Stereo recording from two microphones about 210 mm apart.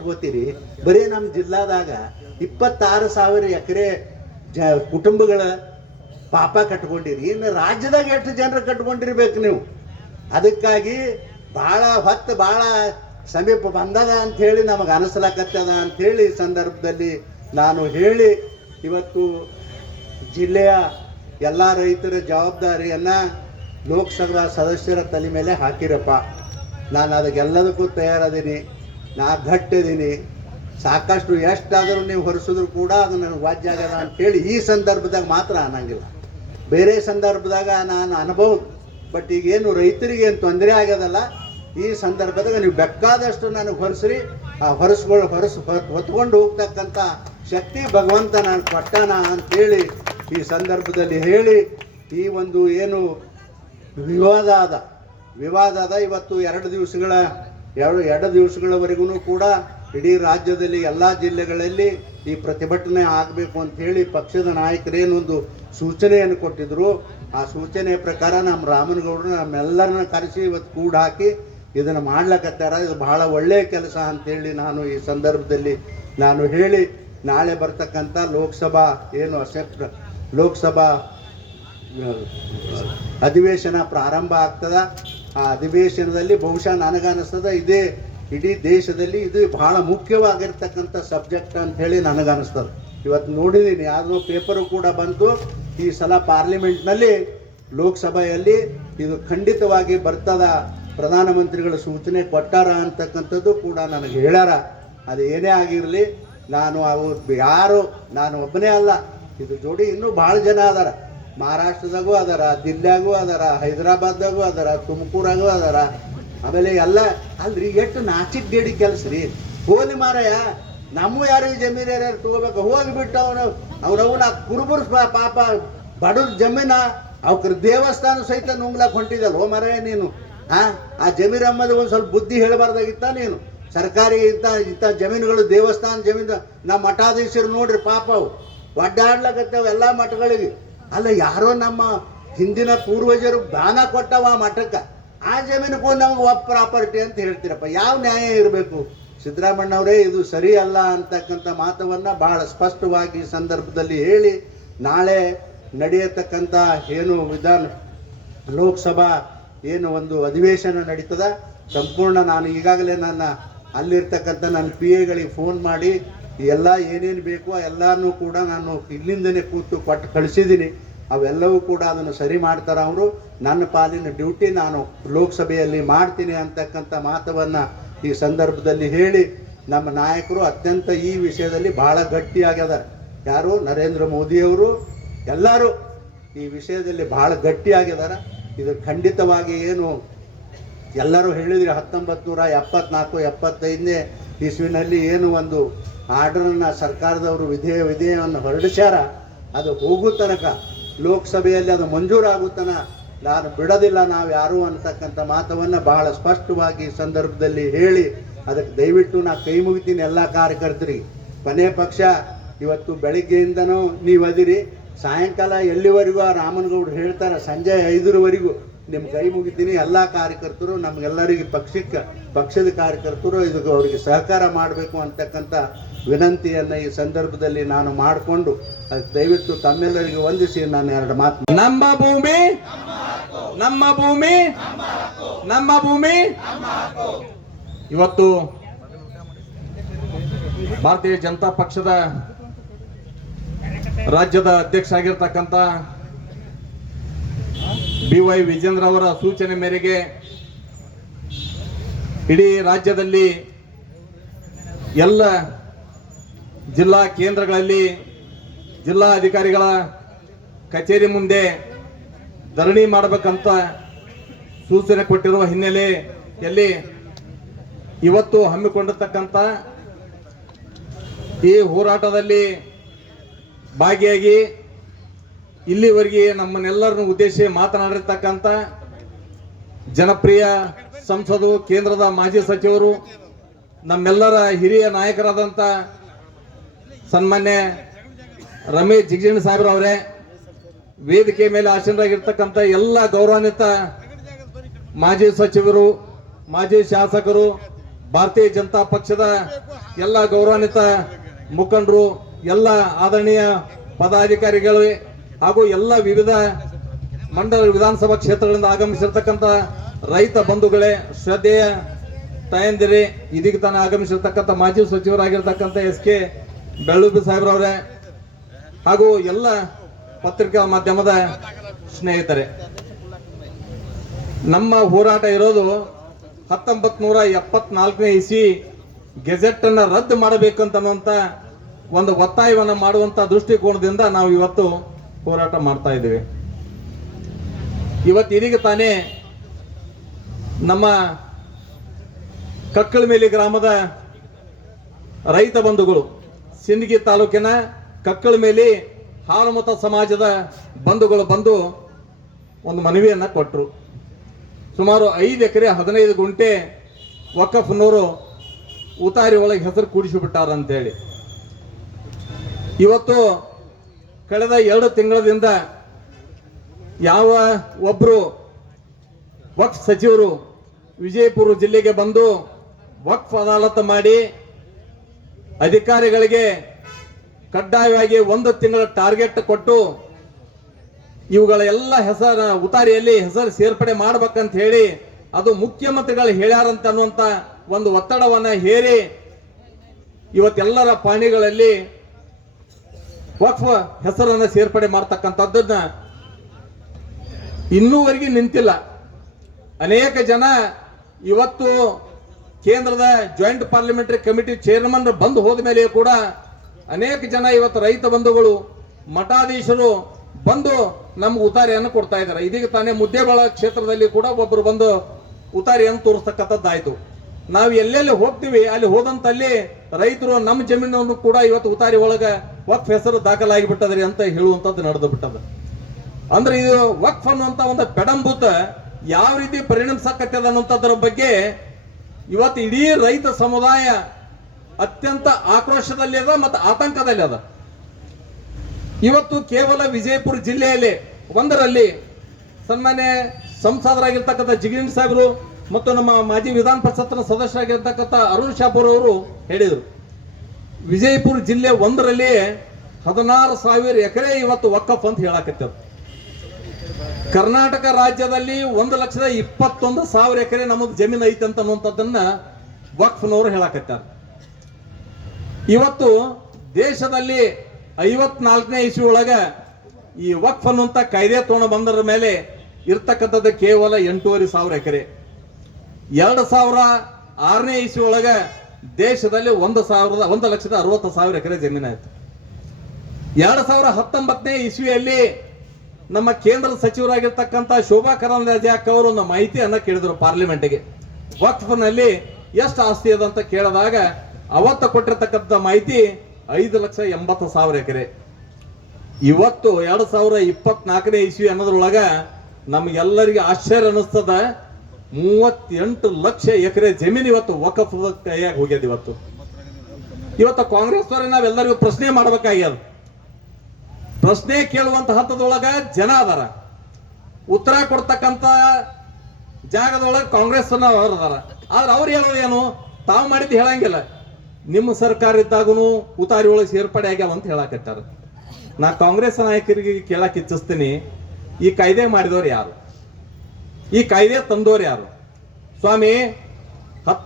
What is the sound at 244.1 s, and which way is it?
A man's voice, 55° right (ahead or behind).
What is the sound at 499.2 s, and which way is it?
A man's voice, 50° right (ahead or behind).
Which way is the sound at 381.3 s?
50° right (ahead or behind).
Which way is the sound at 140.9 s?
50° right (ahead or behind).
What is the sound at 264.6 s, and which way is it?
A man's voice, 55° right (ahead or behind).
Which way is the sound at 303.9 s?
50° right (ahead or behind).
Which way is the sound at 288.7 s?
50° right (ahead or behind).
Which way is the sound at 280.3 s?
50° right (ahead or behind).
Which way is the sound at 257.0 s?
55° right (ahead or behind).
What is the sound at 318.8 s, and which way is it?
A man's voice, 50° right (ahead or behind).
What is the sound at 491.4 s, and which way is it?
A man's voice, 50° right (ahead or behind).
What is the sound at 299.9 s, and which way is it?
A man's voice, 55° right (ahead or behind).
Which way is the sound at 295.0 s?
50° right (ahead or behind).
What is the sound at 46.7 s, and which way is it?
Speech, 50° right (ahead or behind).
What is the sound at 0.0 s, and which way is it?
A man's voice, 50° right (ahead or behind).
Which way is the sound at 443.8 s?
55° right (ahead or behind).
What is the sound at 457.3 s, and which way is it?
A man's voice, 50° right (ahead or behind).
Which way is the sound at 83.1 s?
50° right (ahead or behind).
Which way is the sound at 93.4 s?
50° right (ahead or behind).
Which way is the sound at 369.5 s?
55° right (ahead or behind).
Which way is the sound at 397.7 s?
50° right (ahead or behind).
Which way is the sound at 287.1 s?
50° right (ahead or behind).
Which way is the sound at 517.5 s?
50° right (ahead or behind).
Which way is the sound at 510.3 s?
55° right (ahead or behind).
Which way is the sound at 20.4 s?
55° right (ahead or behind).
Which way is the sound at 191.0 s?
55° right (ahead or behind).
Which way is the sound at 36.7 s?
50° right (ahead or behind).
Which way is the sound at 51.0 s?
50° right (ahead or behind).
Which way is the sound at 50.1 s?
15° right (ahead or behind).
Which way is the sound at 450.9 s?
55° right (ahead or behind).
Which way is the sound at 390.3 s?
50° right (ahead or behind).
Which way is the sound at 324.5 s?
55° right (ahead or behind).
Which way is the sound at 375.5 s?
55° right (ahead or behind).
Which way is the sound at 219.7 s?
50° right (ahead or behind).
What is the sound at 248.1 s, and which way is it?
A man's voice, 50° right (ahead or behind).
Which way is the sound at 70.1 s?
50° right (ahead or behind).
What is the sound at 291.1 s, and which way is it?
A man's voice, 50° right (ahead or behind).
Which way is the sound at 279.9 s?
50° right (ahead or behind).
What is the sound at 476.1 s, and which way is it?
Speech, 50° right (ahead or behind).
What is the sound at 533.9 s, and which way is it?
A man's voice, 50° right (ahead or behind).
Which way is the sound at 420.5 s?
50° right (ahead or behind).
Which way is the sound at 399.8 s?
50° right (ahead or behind).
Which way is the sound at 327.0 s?
50° right (ahead or behind).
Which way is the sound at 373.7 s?
50° right (ahead or behind).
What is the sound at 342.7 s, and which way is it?
A man's voice, 55° right (ahead or behind).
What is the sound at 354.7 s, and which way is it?
A man's voice, 55° right (ahead or behind).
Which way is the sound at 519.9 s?
60° right (ahead or behind).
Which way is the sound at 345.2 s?
50° right (ahead or behind).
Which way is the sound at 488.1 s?
60° right (ahead or behind).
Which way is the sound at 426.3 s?
50° right (ahead or behind).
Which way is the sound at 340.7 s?
55° right (ahead or behind).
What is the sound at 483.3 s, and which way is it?
Speech, 50° right (ahead or behind).